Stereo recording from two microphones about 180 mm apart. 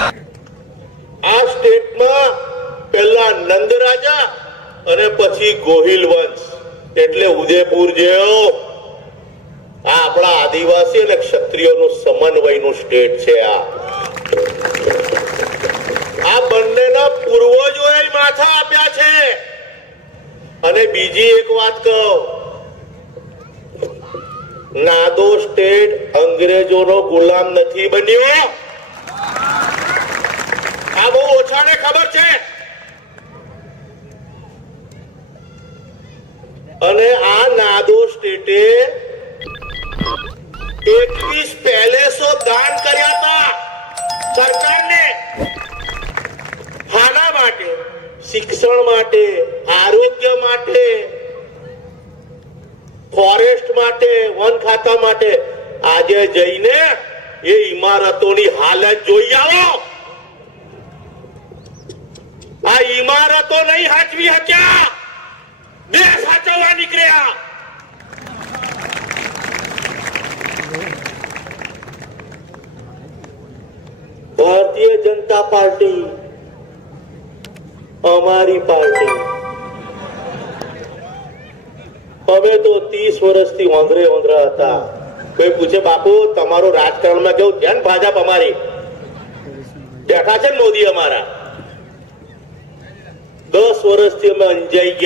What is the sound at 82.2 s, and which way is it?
Speech, 40° right (ahead or behind).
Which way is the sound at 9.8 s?
45° right (ahead or behind).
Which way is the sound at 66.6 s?
40° left (ahead or behind).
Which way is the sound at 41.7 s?
40° right (ahead or behind).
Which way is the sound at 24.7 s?
40° right (ahead or behind).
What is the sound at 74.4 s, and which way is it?
A man's voice, 45° right (ahead or behind).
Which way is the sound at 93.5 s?
45° right (ahead or behind).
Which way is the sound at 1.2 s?
40° right (ahead or behind).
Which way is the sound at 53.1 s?
40° right (ahead or behind).